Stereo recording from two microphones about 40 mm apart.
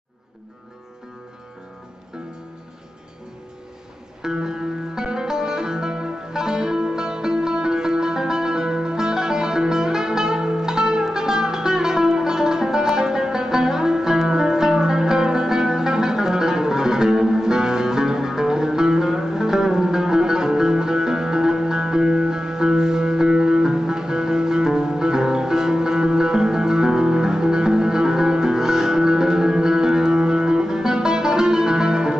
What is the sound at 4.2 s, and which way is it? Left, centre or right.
Music, centre.